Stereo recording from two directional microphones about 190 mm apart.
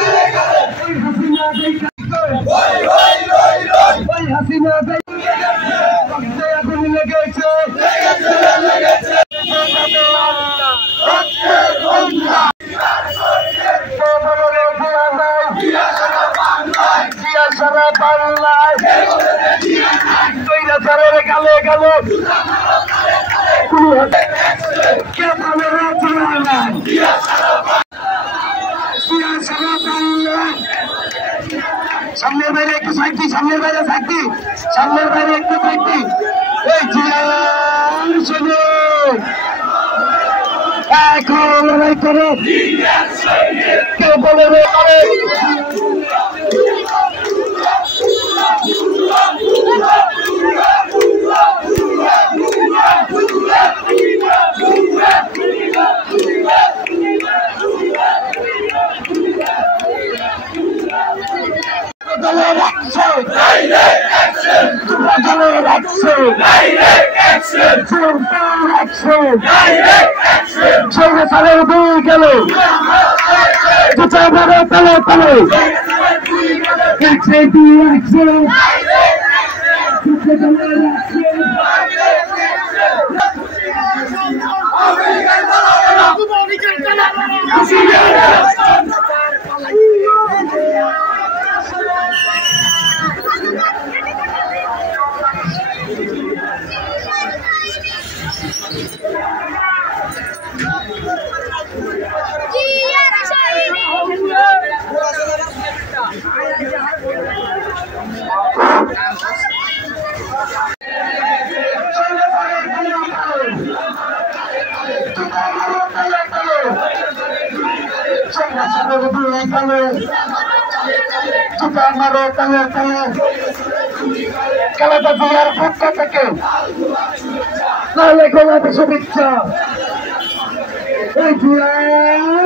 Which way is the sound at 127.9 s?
15° right (ahead or behind).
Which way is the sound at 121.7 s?
Centre (ahead or behind).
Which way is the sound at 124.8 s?
Centre (ahead or behind).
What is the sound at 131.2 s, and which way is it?
Speech, 35° right (ahead or behind).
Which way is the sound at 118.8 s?
Centre (ahead or behind).